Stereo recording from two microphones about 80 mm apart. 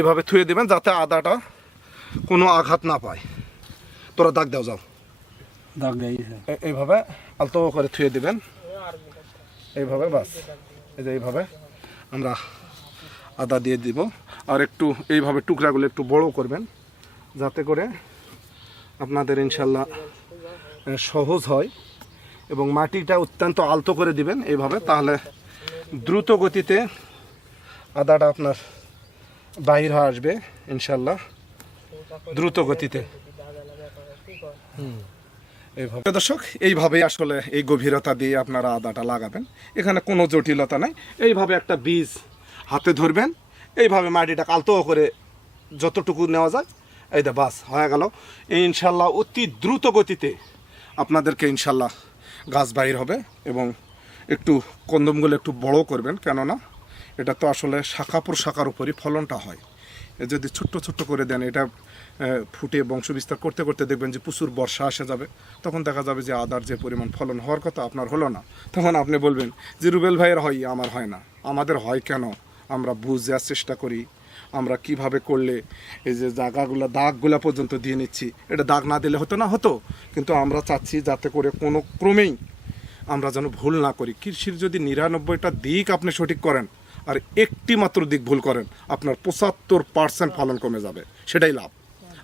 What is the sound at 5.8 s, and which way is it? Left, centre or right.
Speech, right.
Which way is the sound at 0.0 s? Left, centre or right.
Centre.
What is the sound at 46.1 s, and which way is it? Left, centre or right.
Speech, centre.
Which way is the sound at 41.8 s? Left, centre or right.
Centre.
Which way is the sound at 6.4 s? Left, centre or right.
Centre.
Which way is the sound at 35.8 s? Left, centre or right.
Centre.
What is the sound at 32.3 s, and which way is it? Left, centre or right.
Speech, centre.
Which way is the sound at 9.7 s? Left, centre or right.
Centre.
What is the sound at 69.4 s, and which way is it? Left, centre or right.
Speech, centre.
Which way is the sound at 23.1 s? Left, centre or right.
Right.